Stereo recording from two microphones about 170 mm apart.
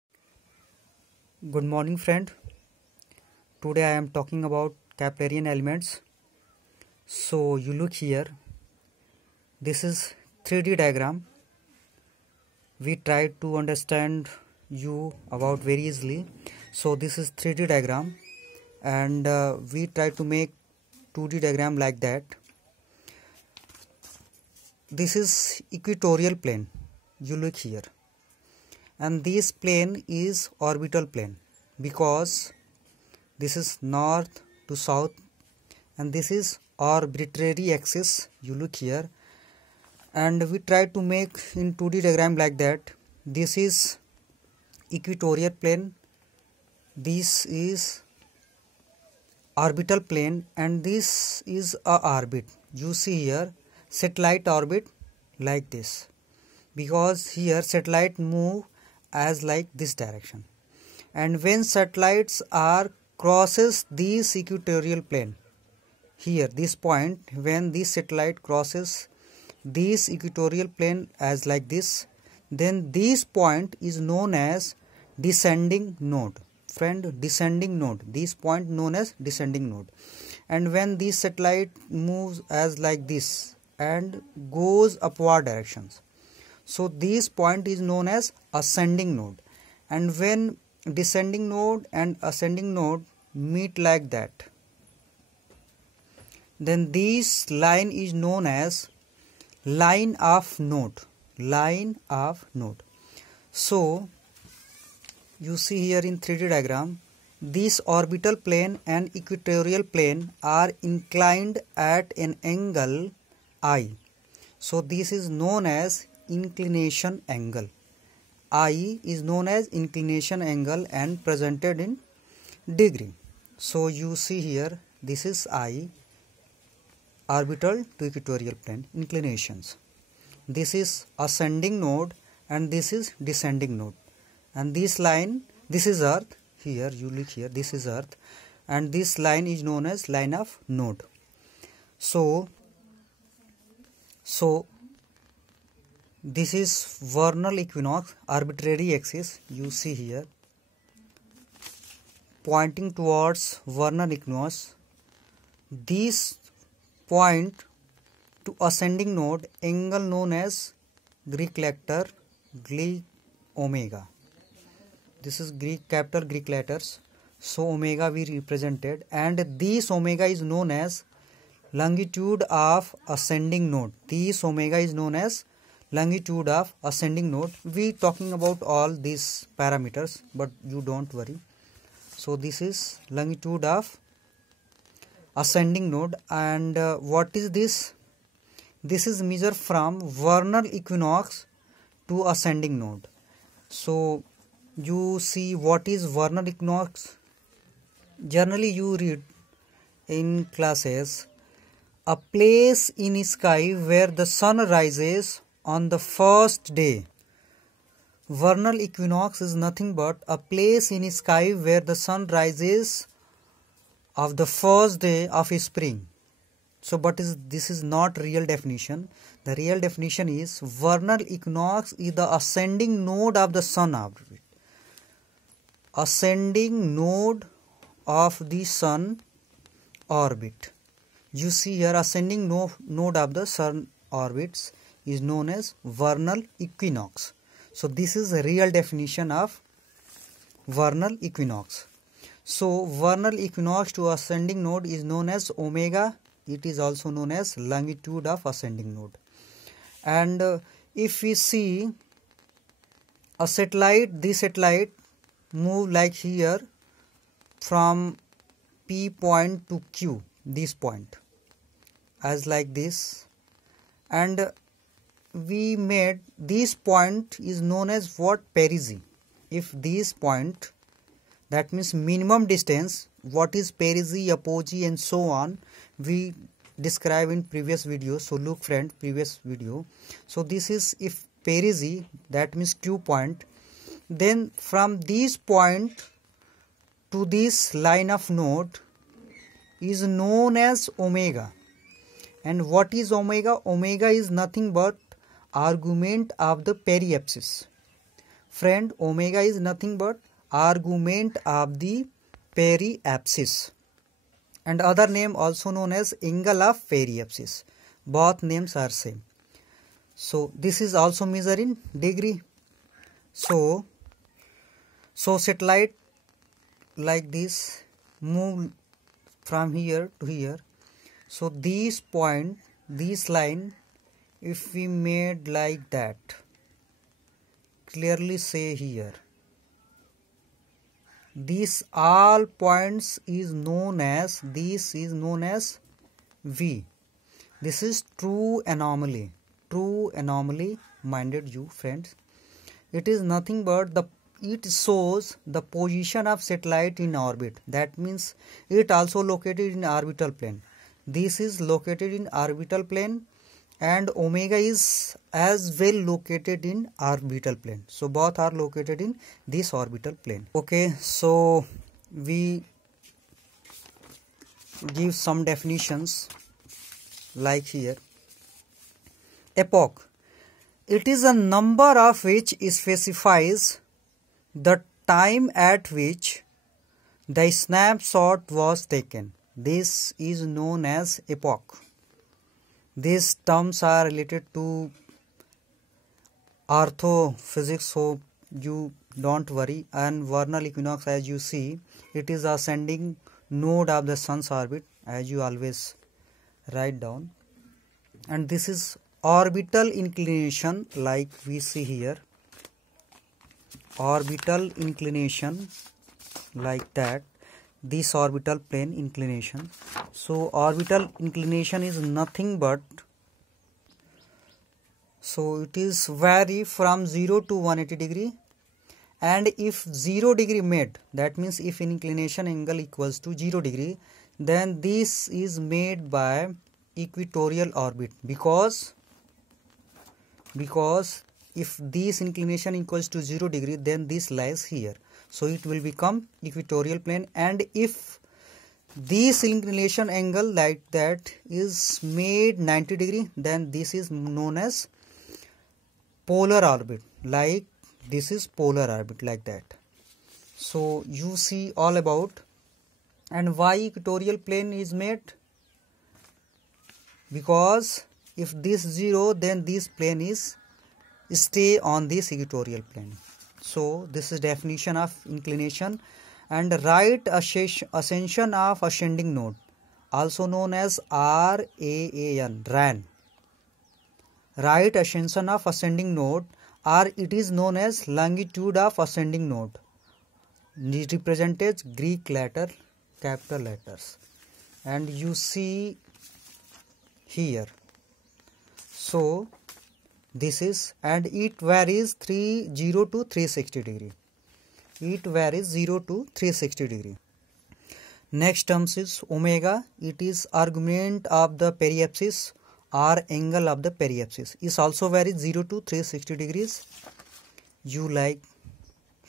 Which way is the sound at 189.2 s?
25° right (ahead or behind).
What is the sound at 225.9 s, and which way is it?
Speech, 20° right (ahead or behind).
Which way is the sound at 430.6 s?
20° right (ahead or behind).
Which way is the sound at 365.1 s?
20° right (ahead or behind).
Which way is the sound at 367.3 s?
20° right (ahead or behind).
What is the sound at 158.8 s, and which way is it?
Speech, 15° right (ahead or behind).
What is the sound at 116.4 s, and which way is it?
A man's voice, 25° right (ahead or behind).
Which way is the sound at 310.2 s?
25° right (ahead or behind).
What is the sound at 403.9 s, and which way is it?
Speech, 10° right (ahead or behind).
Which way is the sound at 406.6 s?
10° right (ahead or behind).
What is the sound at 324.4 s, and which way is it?
Speech, 25° right (ahead or behind).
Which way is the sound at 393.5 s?
15° right (ahead or behind).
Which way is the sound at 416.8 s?
20° right (ahead or behind).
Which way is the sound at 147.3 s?
20° right (ahead or behind).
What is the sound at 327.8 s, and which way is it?
Speech, 25° right (ahead or behind).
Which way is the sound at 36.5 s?
20° right (ahead or behind).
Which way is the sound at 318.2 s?
15° right (ahead or behind).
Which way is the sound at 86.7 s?
25° right (ahead or behind).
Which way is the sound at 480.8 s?
20° right (ahead or behind).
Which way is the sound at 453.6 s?
20° right (ahead or behind).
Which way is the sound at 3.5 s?
25° right (ahead or behind).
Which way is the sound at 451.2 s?
Centre (ahead or behind).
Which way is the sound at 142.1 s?
20° right (ahead or behind).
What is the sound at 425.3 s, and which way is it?
Speech, 20° right (ahead or behind).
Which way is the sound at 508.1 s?
25° right (ahead or behind).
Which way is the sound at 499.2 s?
25° right (ahead or behind).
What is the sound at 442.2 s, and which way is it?
Speech, 25° right (ahead or behind).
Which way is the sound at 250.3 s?
20° right (ahead or behind).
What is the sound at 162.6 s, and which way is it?
Speech, 20° right (ahead or behind).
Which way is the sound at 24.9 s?
25° right (ahead or behind).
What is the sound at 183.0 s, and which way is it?
Speech, 25° right (ahead or behind).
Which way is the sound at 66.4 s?
25° right (ahead or behind).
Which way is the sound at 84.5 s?
20° right (ahead or behind).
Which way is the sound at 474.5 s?
25° right (ahead or behind).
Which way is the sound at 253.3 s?
25° right (ahead or behind).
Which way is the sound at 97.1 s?
Centre (ahead or behind).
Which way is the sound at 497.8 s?
20° right (ahead or behind).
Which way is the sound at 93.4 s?
25° right (ahead or behind).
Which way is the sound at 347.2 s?
25° right (ahead or behind).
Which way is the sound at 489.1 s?
20° right (ahead or behind).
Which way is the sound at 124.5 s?
20° right (ahead or behind).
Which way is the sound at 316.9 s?
25° right (ahead or behind).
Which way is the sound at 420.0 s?
20° right (ahead or behind).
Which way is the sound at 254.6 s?
20° right (ahead or behind).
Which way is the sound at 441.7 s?
Centre (ahead or behind).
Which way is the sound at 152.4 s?
15° right (ahead or behind).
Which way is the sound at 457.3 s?
20° right (ahead or behind).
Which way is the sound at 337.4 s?
25° right (ahead or behind).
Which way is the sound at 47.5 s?
20° right (ahead or behind).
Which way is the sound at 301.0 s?
25° right (ahead or behind).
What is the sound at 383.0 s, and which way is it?
Speech, 20° right (ahead or behind).